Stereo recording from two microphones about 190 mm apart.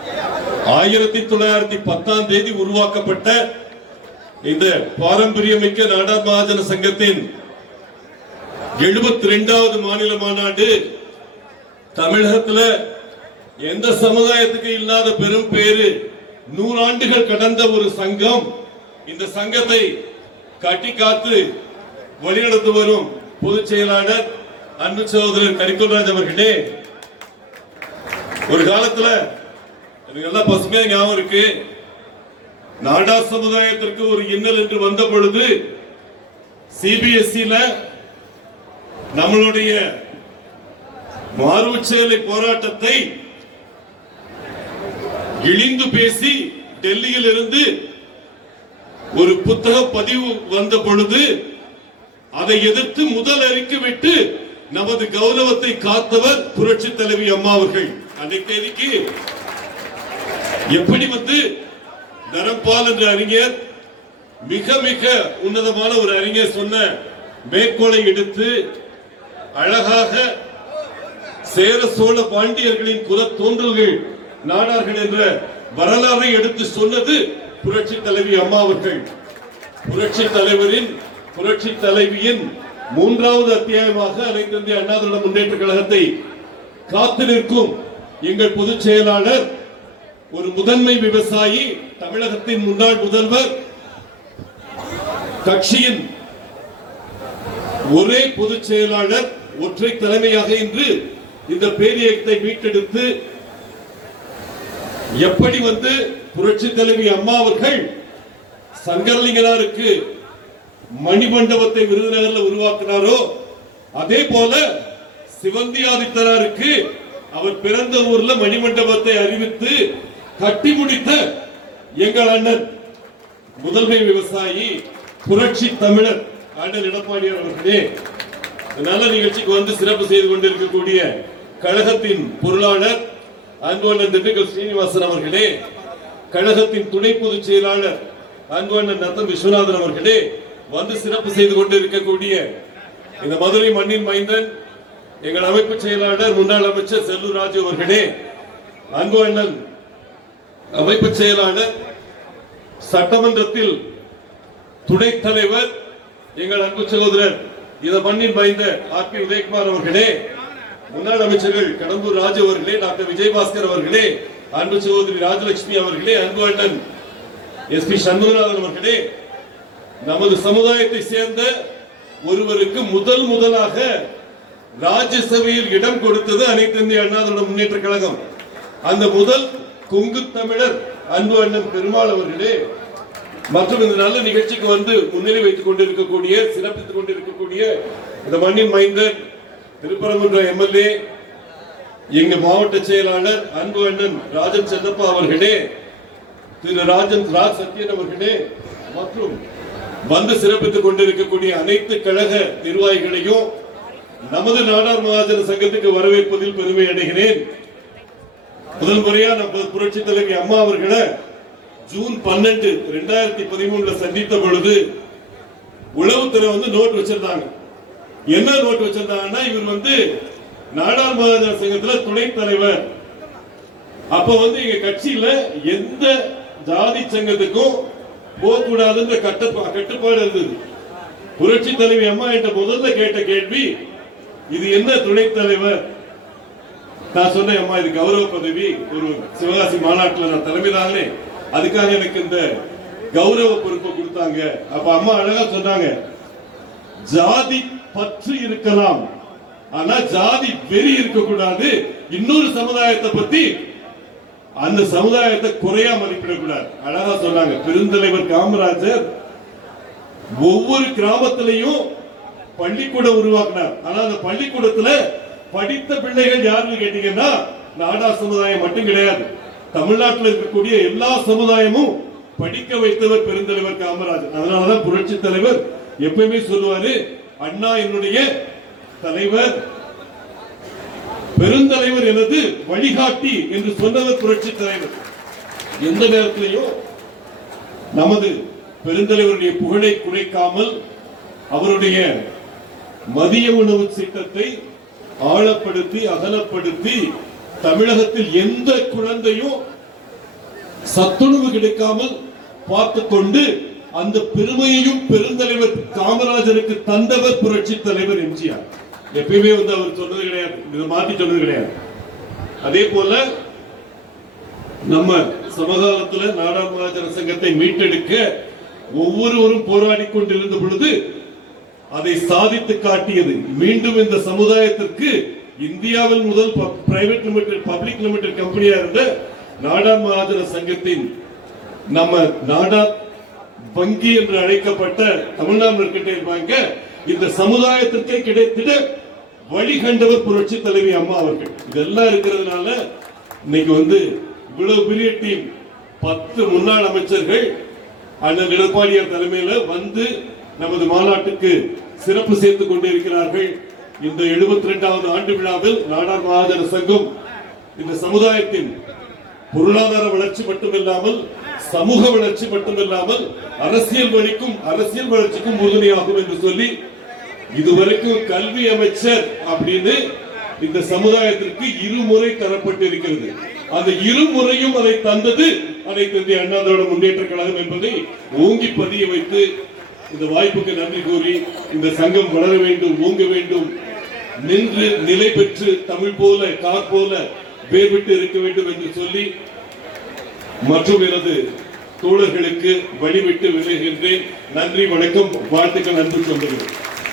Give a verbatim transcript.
ஆயிரத்தி தொள்ளாயிரத்தி பத்தாம் தேதி உருவாக்கப்பட்ட இந்த பாரம்பரியமிக்க நாடார் மகாஜன சங்கத்தின் எழுபத்தி இரண்டாவது மாநில மாநாடு தமிழகத்தில் எந்த சமுதாயத்துக்கு இல்லாத பெரும் பேரு. நூறாண்டுகள் கடந்த ஒரு சங்கம். இந்த சங்கத்தை கட்டி காத்து வழிநடத்தி வரும் பொதுச் செயலாளர் அன்பு சகோதரர் கரிக்கோல்ராஜ் அவர்களே, ஒரு காலத்துல எனக்கு எல்லாம் பசுமையா ஞாபகம் இருக்கு. நாடார் சமுதாயத்திற்கு ஒரு இன்னல் என்று வந்த பொழுது சிபிஎஸ்இல நம்மளுடைய மாறுச்சேலை போராட்டத்தை இழிந்து பேசி டெல்லியில் இருந்து ஒரு புத்தக பதிவு வந்த பொழுது அதை எதிர்த்து முதல் அறிக்கை விட்டு நமது கௌரவத்தை காத்தவர் புரட்சி தலைவி அம்மா அவர்கள். அன்றைக்கு எப்படி வந்து தரம்பால் என்ற அறிஞர் மிக மிக உன்னதமான ஒரு அறிஞர் சொன்ன மேற்கோளை எடுத்து அழகாக சேர சோழ பாண்டியர்களின் குல தோன்றல்கள் நாடார்கள் என்ற வரலாறை எடுத்து சொன்னது புரட்சி தலைவி அம்மா அவர்கள். புரட்சி தலைவரின் புரட்சி தலைவியின் மூன்றாவது அத்தியாயமாக அனைத்து இந்திய அண்ணா திராவிட முன்னேற்ற கழகத்தை காத்து நிற்கும் எங்கள் பொதுச் செயலாளர், ஒரு முதன்மை விவசாயி, தமிழகத்தின் முன்னாள் முதல்வர், கட்சியின் ஒரே பொதுச் செயலாளர், ஒற்றை தலைமையாக இன்று இந்த பேரியக்கத்தை மீட்டெடுத்து எப்படி வந்து புரட்சி தலைவி அம்மா அவர்கள் சங்கரலிங்கனாருக்கு மணிமண்டபத்தை விருதுநகரில் உருவாக்கினாரோ அதே போல சிவந்தி ஆதித்தனாருக்கு அவர் பிறந்த ஊர்ல மணிமண்டபத்தை அறிவித்து கட்டி முடித்த எங்கள் அண்ணன் முதன்மை விவசாயி புரட்சி தமிழர் அண்ணன் எடப்பாடியார் அவர்களே, நல்ல நிகழ்ச்சிக்கு வந்து சிறப்பு செய்து கொண்டிருக்கக்கூடிய கழகத்தின் பொருளாளர் அன்புண்ணன் திண்டுக்கல் சீனிவாசன் அவர்களே, கழகத்தின் துணை பொதுச் செயலாளர் அன்புண்ணன் நத்தம் விஸ்வநாதன் அவர்களே, வந்து சிறப்பு செய்து கொண்டிருக்கக்கூடிய இந்த மதுரை மண்ணின் மைந்தன் எங்கள் அமைப்பு செயலாளர் முன்னாள் அமைச்சர் செல்லூர் ராஜு அவர்களே, அன்பு அண்ணன் அமைப்பு செயலாளர் சட்டமன்றத்தில் துணைத் தலைவர் எங்கள் அன்பு சகோதரர் இந்த மண்ணின் மைந்த ஆர் பி உதயகுமார் அவர்களே, முன்னாள் அமைச்சர்கள் கடம்பூர் ராஜு அவர்களே, டாக்டர் விஜயபாஸ்கர் அவர்களே, அன்பு சகோதரி ராஜலட்சுமி அவர்களே, அன்பு அண்ணன் எஸ் பி சண்முகநாதன் அவர்களே, நமது சமுதாயத்தை சேர்ந்த ஒருவருக்கு முதல் முதலாக ராஜ்யசபையில் இடம் கொடுத்தது அனைத்து இந்திய அண்ணா திராவிட முன்னேற்ற கழகம். அந்த முதல் கொங்கு தமிழர் அன்பு அண்ணன் பெருமாள் அவர்களே, மற்றும் இந்த நல்ல நிகழ்ச்சிக்கு வந்து முன்னிலை வைத்துக் கொண்டிருக்கக்கூடிய சிறப்பித்துக் கொண்டிருக்கக்கூடிய இந்த மண்ணின் மைந்தன் திருப்பரங்குன்றம் எம்எல்ஏ எங்க மாவட்ட செயலாளர் அன்பு அண்ணன் ராஜன் சென்னப்பா அவர்களே, திரு ராஜன் ராஜ் சத்யன் அவர்களே, மற்றும் வந்து சிறப்பித்துக் கொண்டிருக்கக்கூடிய அனைத்து கழக நிர்வாகிகளையும் நமது நாடார் மகாஜன சங்கத்துக்கு வரவேற்பதில் பெருமை அடைகிறேன். முதல் முறையா நம்ம புரட்சி தலைவி அம்மா அவர்களை ஜூன் பன்னெண்டு ரெண்டாயிரத்தி பதிமூணுல சந்தித்த பொழுது உளவுத்துறை வந்து நோட் வச்சிருந்தாங்க. என்ன நோட் வச்சிருந்தாங்கன்னா, இவர் வந்து நாடார் மகாஜன சங்கத்துல துணைத் தலைவர். அப்ப வந்து எங்க கட்சியில எந்த ஜாதி சங்கத்துக்கும் போகக்கூடாதுன்ற கட்டுப்பாடு இருந்தது. புரட்சி தலைவி அம்மா என்ற முதல்ல கேட்ட கேள்வி, இது என்ன துணைத் தலைவர்? நான் சொன்னேன், அம்மா இது கௌரவ பதவி, ஒரு சிவகாசி மாநாட்டில் நான் தலைமை தானே, அதுக்காக எனக்கு இந்த கௌரவ பொறுப்பை கொடுத்தாங்க. அப்ப அம்மா அழகா சொன்னாங்க, ஜாதி பற்று இருக்கலாம், ஆனா ஜாதி வெறி இருக்கக்கூடாது. இன்னொரு சமுதாயத்தை பத்தி அந்த சமுதாயத்தை குறையா மதிப்பிடக்கூடாது. அழகா சொன்னாங்க. பெருந்தலைவர் காமராஜர் ஒவ்வொரு கிராமத்திலையும் பள்ளிக்கூடம் உருவாக்கினார். ஆனா அந்த பள்ளிக்கூடத்துல படித்த பிள்ளைகள் யாருன்னு கேட்டீங்கன்னா நாடார் சமுதாயம் மட்டும் கிடையாது. தமிழ்நாட்டில் இருக்கக்கூடிய எல்லா சமுதாயமும் படிக்க வைத்தவர் பெருந்தலைவர் காமராஜர். அதனாலதான் புரட்சி தலைவர் எப்பயுமே சொல்லுவாரு, அண்ணா என்னுடைய தலைவர், பெருந்தலைவர் எனது வழிகாட்டி என்று சொன்னவர் புரட்சி தலைவர். எந்த நேரத்திலையும் நமது பெருந்தலைவருடைய புகழை குறைக்காமல் அவருடைய மதிய உணவு திட்டத்தை ஆழப்படுத்தி அகலப்படுத்தி தமிழகத்தில் எந்த குழந்தையும் சத்துணவு கிடைக்காமல் பார்த்துக் கொண்டு அந்த பெருமையையும் பெருந்தலைவர் காமராஜருக்கு தந்தவர் புரட்சி தலைவர் எம்ஜிஆர். எப்பயுமே வந்து அவர் சொன்னது கிடையாது, இதை மாற்றி சொன்னது கிடையாது. அதே போல நம்ம சமகாலத்தில் நாடார் மகாஜன சங்கத்தை மீட்டெடுக்க ஒவ்வொருவரும் போராடி கொண்டிருந்த பொழுது அதை சாதித்து காட்டியது. மீண்டும் இந்த சமுதாயத்திற்கு இந்தியாவில் முதல் பிரைவேட் லிமிடெட் பப்ளிக் லிமிடெட் கம்பெனியா இருந்த நாடார் மகாஜன சங்கத்தின் நம்ம நாடார் வங்கி என்று அழைக்கப்பட்ட தமிழ்நாடு மெர்கன்டைல் பேங்க் இந்த சமுதாயத்திற்கே கிடைத்திட வழிகண்டவர் புரட்சி தலைவி அம்மா அவர்கள். இதெல்லாம் இருக்கிறதுனால இன்னைக்கு வந்து இவ்வளவு பெரிய டீம், பத்து முன்னாள் அமைச்சர்கள் அண்ணன் எடப்பாடியார் தலைமையில வந்து நமது மாநாட்டுக்கு சிறப்பு சேர்த்துக் கொண்டிருக்கிறார்கள். இந்த எழுபத்தி இரண்டாவது ஆண்டு விழாவில் நாடார் மகாஜன சங்கம் இந்த சமுதாயத்தின் பொருளாதார வளர்ச்சி மட்டுமில்லாமல் சமூக வளர்ச்சி மட்டுமில்லாமல் அரசியல் வழிக்கும் அரசியல் வளர்ச்சிக்கும் உறுதுணையாகும் என்று சொல்லி இதுவரைக்கும் கல்வி அமைச்சர் அப்படின்னு இந்த சமுதாயத்திற்கு இருமுறை தரப்பட்டிருக்கிறது. அந்த இருமுறையும் அதை தந்தது அனைத்து இந்திய அண்ணா திராவிட முன்னேற்ற கழகம் என்பதை ஓங்கி பதிய வைத்து இந்த வாய்ப்புக்கு நன்றி கூறி இந்த சங்கம் வளர வேண்டும், ஓங்க வேண்டும், நின்று நிலை பெற்று தமிழ் போல கார் போல வேர் விட்டு இருக்க வேண்டும் என்று சொல்லி மற்றும் எனது தோழர்களுக்கு வழிவிட்டு விளைகின்றேன். நன்றி, வணக்கம், வாழ்த்துக்கள், நன்றி சொல்லுகிறேன்.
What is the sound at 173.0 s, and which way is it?
A man's voice, 65° right (ahead or behind).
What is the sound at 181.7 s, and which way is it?
A man's voice, 60° right (ahead or behind).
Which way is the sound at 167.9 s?
65° right (ahead or behind).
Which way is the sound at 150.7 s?
65° right (ahead or behind).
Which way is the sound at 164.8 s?
65° right (ahead or behind).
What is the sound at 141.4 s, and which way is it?
A man's voice, 65° right (ahead or behind).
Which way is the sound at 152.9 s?
65° right (ahead or behind).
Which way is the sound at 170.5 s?
65° right (ahead or behind).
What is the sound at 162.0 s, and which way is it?
A man's voice, 60° right (ahead or behind).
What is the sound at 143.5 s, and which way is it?
A man's voice, 60° right (ahead or behind).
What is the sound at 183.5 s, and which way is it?
A man's voice, 60° right (ahead or behind).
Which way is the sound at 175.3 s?
65° right (ahead or behind).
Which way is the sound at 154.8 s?
70° right (ahead or behind).